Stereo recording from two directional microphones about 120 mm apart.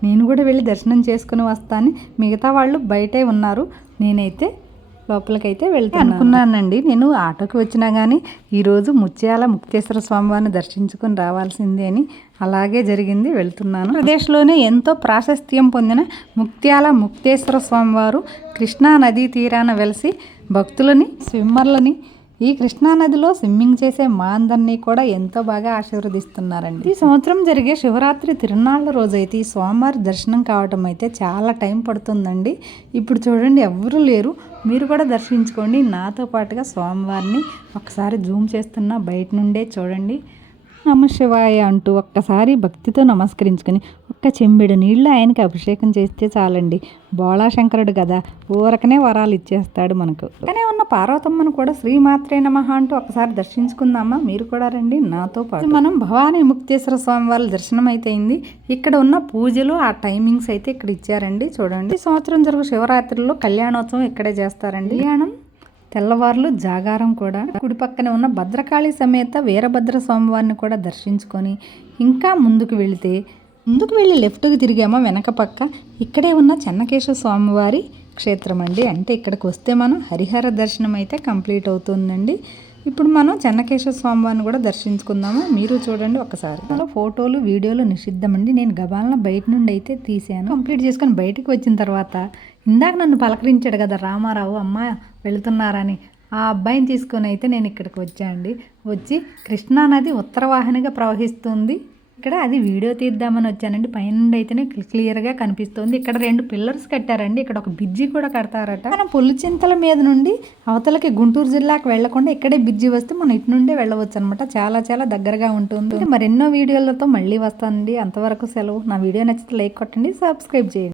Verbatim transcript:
నేను కూడా వెళ్ళి దర్శనం చేసుకుని వస్తాను, మిగతా వాళ్ళు బయటే ఉన్నారు, నేనైతే లోపలికైతే వెళ్తాను అనుకున్నానండి. నేను ఆటోకి వచ్చినా కానీ ఈరోజు ముత్యాల ముక్తేశ్వర స్వామివారిని దర్శించుకొని రావాల్సిందే అని అలాగే జరిగింది. వెళ్తున్నాను. ప్రదేశ్లోనే ఎంతో ప్రాశస్త్యం పొందిన ముత్యాల ముక్తేశ్వర స్వామివారు కృష్ణా నదీ తీరాన వెలిసి భక్తులని స్విమ్మర్లని ఈ కృష్ణానదిలో స్విమ్మింగ్ చేసే మా అందరినీ కూడా ఎంతో బాగా ఆశీర్వదిస్తున్నారండి. ఈ సంవత్సరం జరిగే శివరాత్రి తిరునాళ్ళ రోజైతే ఈ స్వామివారి దర్శనం కావటం అయితే చాలా టైం పడుతుందండి. ఇప్పుడు చూడండి ఎవరు లేరు, మీరు కూడా దర్శించుకోండి. నాతో పాటుగా స్వామివారిని ఒకసారి జూమ్ చేస్తున్నా బయట నుండే చూడండి. నమ శివాయ అంటూ ఒక్కసారి భక్తితో నమస్కరించుకొని ఒక్క చెంబెడు నీళ్ళు ఆయనకి అభిషేకం చేస్తే చాలండి. బోళాశంకరుడు కదా, ఊరకనే వరాలు ఇచ్చేస్తాడు మనకు. కానీ ఉన్న పార్వతమ్మను కూడా శ్రీమాత్రే నమః అంటూ ఒకసారి దర్శించుకుందామా, మీరు కూడా రండి నాతో పాటు. మనం భవానీ ముక్తేశ్వర స్వామి వాళ్ళ దర్శనం అయితే అయింది. ఇక్కడ ఉన్న పూజలు ఆ టైమింగ్స్ అయితే ఇక్కడ ఇచ్చారండి. చూడండి, ఈ సంవత్సరం జరుగు శివరాత్రిలో కళ్యాణోత్సవం ఇక్కడే చేస్తారండి. కళ్యాణం తెల్లవారులు జాగారం కూడా. కుడి పక్కనే ఉన్న భద్రకాళి సమేత వీరభద్ర స్వామివారిని కూడా దర్శించుకొని ఇంకా ముందుకు వెళితే ముందుకు వెళ్ళి లెఫ్ట్కి తిరిగామో వెనక పక్క ఇక్కడే ఉన్న చెన్నకేశ్వర స్వామివారి క్షేత్రం అండి. అంటే ఇక్కడికి వస్తే మనం హరిహర దర్శనం అయితే కంప్లీట్ అవుతుందండి. ఇప్పుడు మనం చెన్నకేశ్వర స్వామివారిని కూడా దర్శించుకుందాము. మీరు చూడండి ఒకసారి. ఫోటోలు వీడియోలు నిషిద్ధమండి. నేను గబాలన బయట నుండి అయితే తీసాను. కంప్లీట్ చేసుకొని బయటకు వచ్చిన తర్వాత ఇందాక నన్ను పలకరించాడు కదా రామారావు, అమ్మ వెళుతున్నారని, ఆ అబ్బాయిని తీసుకొని అయితే నేను ఇక్కడికి వచ్చానండి. వచ్చి కృష్ణానది ఉత్తరవాహినిగా ప్రవహిస్తుంది ఇక్కడ, అది వీడియో తీద్దామని వచ్చానండి. పైనుండి అయితేనే క్లియర్గా కనిపిస్తుంది. ఇక్కడ రెండు పిల్లర్స్ కట్టారండి, ఇక్కడ ఒక బ్రిడ్జి కూడా కడతారట. మనం పులిచింతల మీద నుండి అవతలకి గుంటూరు జిల్లాకి వెళ్లకుండా ఇక్కడే బ్రిడ్జి వస్తే మనం ఇటు నుండే వెళ్ళవచ్చు అనమాట. చాలా చాలా దగ్గరగా ఉంటుంది. మరెన్నో వీడియోలతో మళ్ళీ వస్తానండి. అంతవరకు సెలవు. నా వీడియో నచ్చితే లైక్ కొట్టండి, సబ్స్క్రైబ్ చేయండి.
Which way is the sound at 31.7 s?
20° right (ahead or behind).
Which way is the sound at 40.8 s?
65° right (ahead or behind).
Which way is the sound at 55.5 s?
45° right (ahead or behind).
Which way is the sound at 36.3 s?
25° right (ahead or behind).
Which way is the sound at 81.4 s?
30° right (ahead or behind).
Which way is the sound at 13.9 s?
45° right (ahead or behind).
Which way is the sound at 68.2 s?
35° right (ahead or behind).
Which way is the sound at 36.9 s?
10° right (ahead or behind).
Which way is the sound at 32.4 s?
35° right (ahead or behind).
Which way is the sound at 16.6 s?
35° right (ahead or behind).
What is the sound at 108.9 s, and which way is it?
A woman's voice, 40° right (ahead or behind).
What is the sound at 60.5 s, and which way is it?
A woman's voice, 20° right (ahead or behind).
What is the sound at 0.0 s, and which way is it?
A woman's voice, 25° right (ahead or behind).